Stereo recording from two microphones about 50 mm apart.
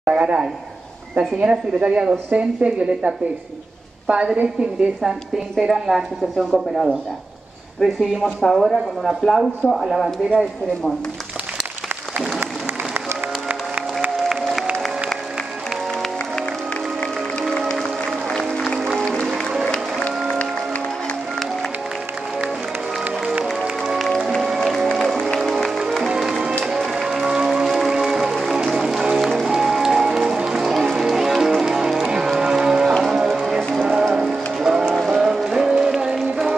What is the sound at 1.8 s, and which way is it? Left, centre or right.
Speech, right.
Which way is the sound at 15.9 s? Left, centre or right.
Centre.